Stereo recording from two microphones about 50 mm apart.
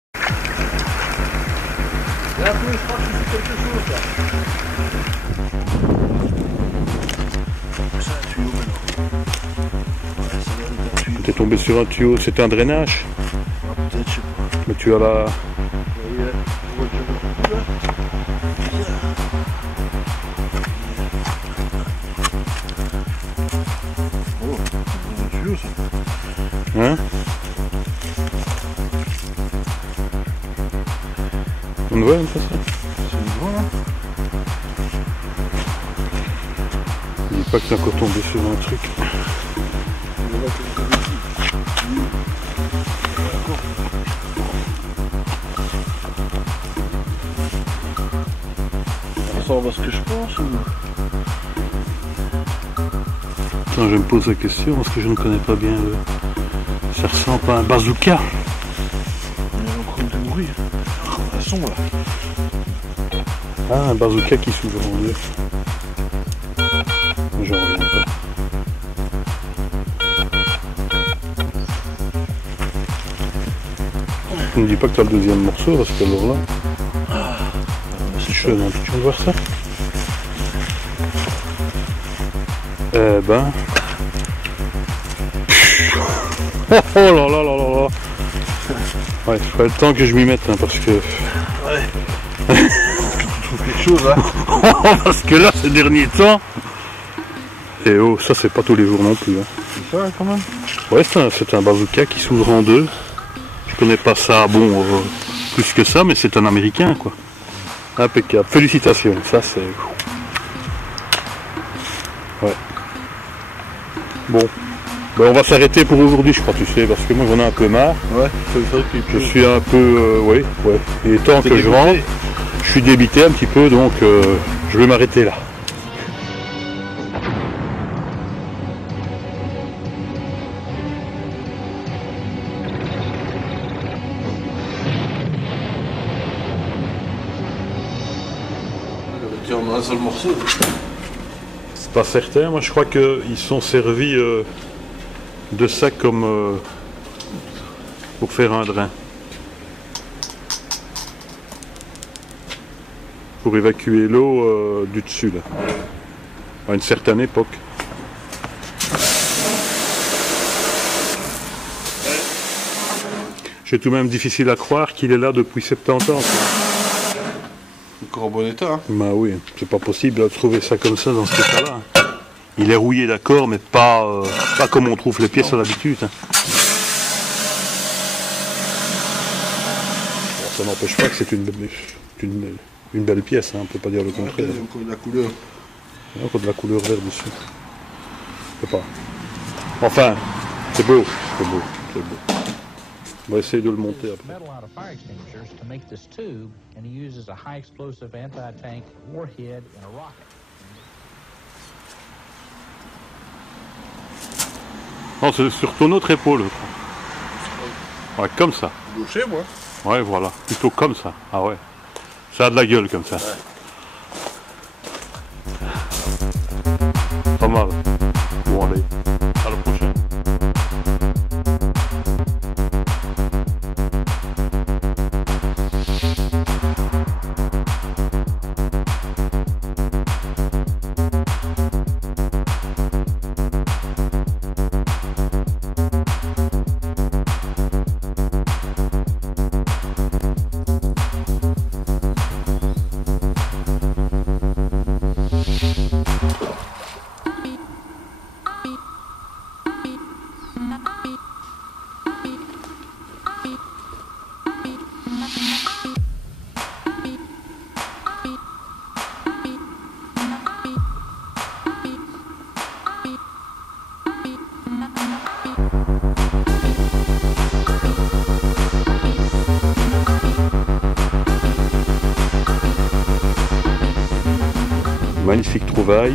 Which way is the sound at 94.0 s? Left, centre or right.
Right.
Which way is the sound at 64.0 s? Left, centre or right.
Right.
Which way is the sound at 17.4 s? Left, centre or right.
Right.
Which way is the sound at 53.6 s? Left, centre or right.
Right.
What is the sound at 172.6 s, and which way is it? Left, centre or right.
Speech, centre.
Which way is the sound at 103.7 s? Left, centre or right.
Right.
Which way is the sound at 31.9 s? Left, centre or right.
Centre.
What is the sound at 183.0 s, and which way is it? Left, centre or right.
Speech, centre.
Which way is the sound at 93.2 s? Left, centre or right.
Centre.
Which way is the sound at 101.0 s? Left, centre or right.
Right.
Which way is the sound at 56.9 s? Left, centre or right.
Right.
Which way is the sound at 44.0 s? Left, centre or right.
Centre.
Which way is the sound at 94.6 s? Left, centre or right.
Right.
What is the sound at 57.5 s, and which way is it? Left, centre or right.
Speech, right.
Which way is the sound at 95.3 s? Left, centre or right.
Right.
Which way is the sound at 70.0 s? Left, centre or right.
Right.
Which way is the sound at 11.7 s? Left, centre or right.
Right.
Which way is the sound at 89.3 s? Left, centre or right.
Right.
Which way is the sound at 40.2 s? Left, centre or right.
Centre.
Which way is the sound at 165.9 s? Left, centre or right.
Centre.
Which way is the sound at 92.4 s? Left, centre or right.
Right.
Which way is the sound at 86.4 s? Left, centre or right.
Right.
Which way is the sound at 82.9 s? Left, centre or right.
Right.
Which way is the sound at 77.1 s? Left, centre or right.
Right.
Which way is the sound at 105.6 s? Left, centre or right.
Right.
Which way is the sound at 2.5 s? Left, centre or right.
Right.